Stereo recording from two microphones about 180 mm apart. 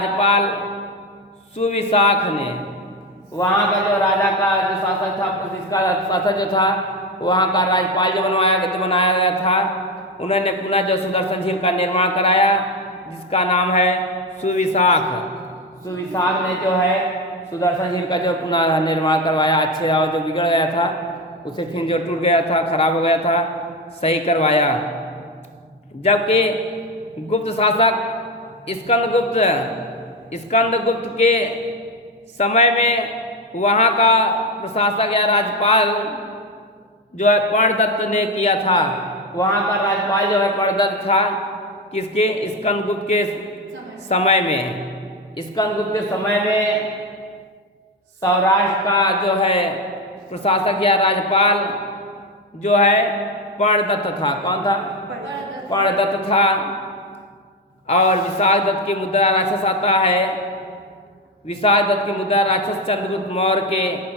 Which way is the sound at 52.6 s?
40° left (ahead or behind).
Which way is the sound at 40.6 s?
30° left (ahead or behind).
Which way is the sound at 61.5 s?
35° left (ahead or behind).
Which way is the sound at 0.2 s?
35° left (ahead or behind).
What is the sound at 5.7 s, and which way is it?
A man's voice, 20° left (ahead or behind).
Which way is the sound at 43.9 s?
35° left (ahead or behind).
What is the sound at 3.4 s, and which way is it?
A man's voice, 15° left (ahead or behind).